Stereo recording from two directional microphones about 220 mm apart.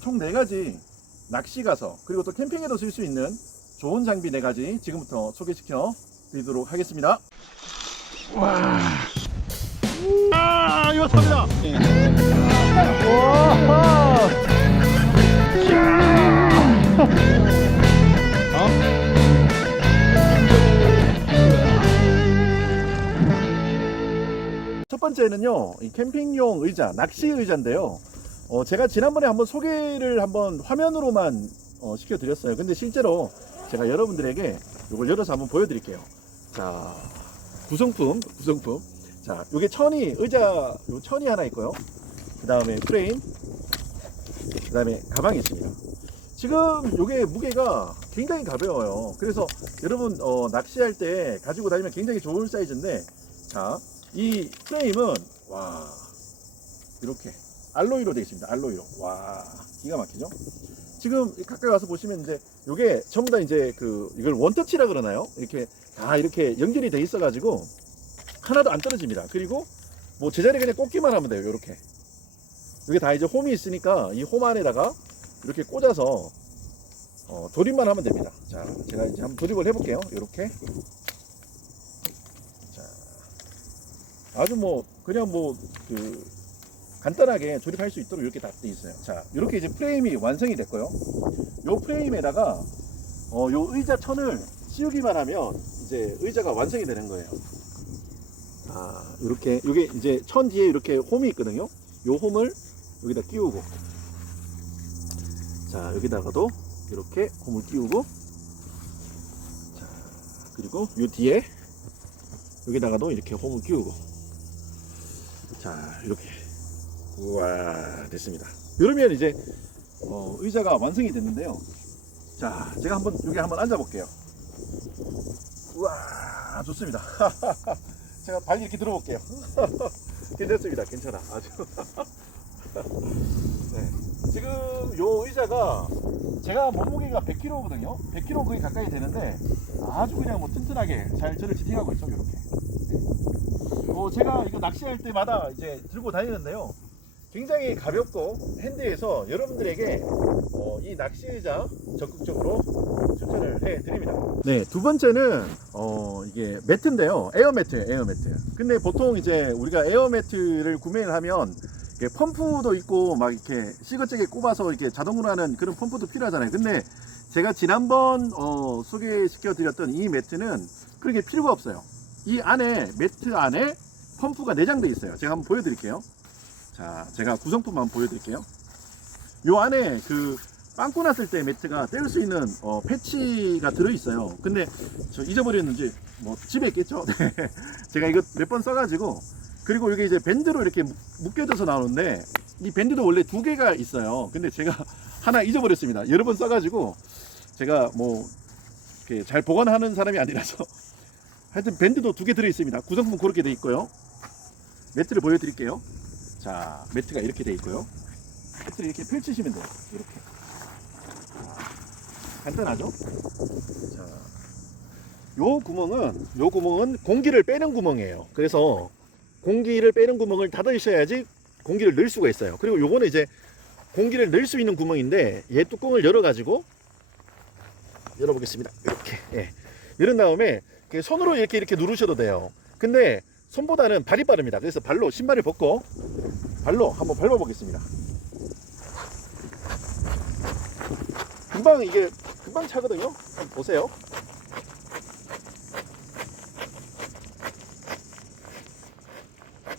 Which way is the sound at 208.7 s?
40° left (ahead or behind).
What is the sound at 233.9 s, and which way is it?
Speech, 65° left (ahead or behind).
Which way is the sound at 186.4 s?
20° left (ahead or behind).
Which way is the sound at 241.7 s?
20° left (ahead or behind).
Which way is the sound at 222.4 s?
55° left (ahead or behind).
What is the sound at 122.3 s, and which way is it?
Speech, 20° left (ahead or behind).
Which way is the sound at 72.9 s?
30° left (ahead or behind).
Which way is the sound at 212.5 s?
45° left (ahead or behind).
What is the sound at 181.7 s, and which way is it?
Cricket, 15° left (ahead or behind).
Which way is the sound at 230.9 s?
35° left (ahead or behind).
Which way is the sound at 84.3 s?
25° left (ahead or behind).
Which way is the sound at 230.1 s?
60° left (ahead or behind).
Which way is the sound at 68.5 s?
25° left (ahead or behind).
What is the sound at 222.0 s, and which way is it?
Speech, 35° left (ahead or behind).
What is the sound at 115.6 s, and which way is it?
Speech, 35° left (ahead or behind).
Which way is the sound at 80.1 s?
30° left (ahead or behind).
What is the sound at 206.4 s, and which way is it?
Speech, 15° left (ahead or behind).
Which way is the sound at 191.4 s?
20° left (ahead or behind).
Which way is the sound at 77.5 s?
20° left (ahead or behind).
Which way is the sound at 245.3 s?
30° left (ahead or behind).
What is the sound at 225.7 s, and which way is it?
Speech, 40° left (ahead or behind).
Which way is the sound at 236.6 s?
25° left (ahead or behind).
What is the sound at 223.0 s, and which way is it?
Speech, 65° left (ahead or behind).